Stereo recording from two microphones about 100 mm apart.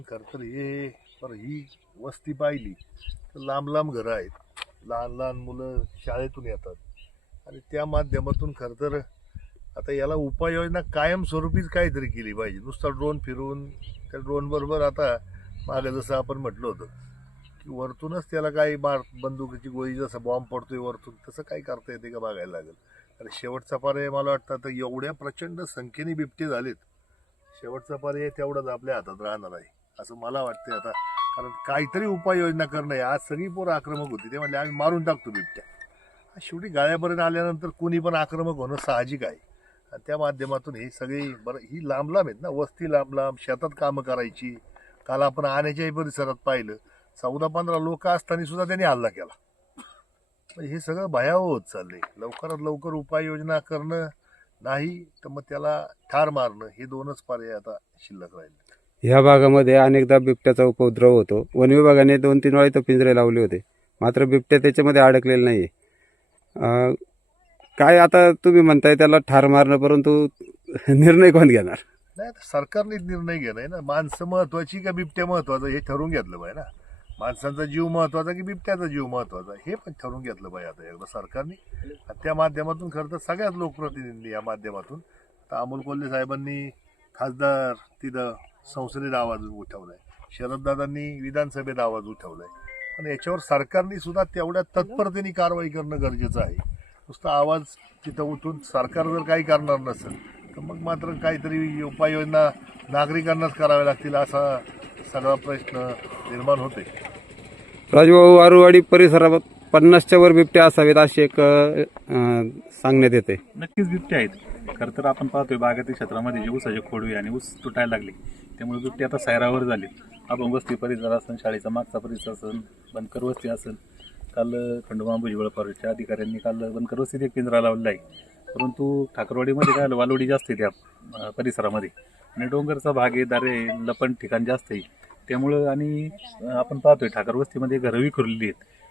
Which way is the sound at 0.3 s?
80° left.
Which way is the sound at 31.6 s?
20° right (ahead or behind).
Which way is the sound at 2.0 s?
15° left (ahead or behind).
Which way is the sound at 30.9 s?
45° right (ahead or behind).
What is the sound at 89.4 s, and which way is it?
A man's voice, 5° right (ahead or behind).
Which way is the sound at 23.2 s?
15° right (ahead or behind).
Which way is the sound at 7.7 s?
Centre (ahead or behind).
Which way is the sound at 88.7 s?
20° right (ahead or behind).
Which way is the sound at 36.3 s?
20° right (ahead or behind).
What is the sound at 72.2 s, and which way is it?
A man's voice, 5° right (ahead or behind).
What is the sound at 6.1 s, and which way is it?
Speech, 5° left (ahead or behind).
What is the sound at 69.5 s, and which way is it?
Speech, 25° right (ahead or behind).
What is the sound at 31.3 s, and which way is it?
Speech, 30° right (ahead or behind).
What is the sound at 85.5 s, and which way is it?
Speech, 30° right (ahead or behind).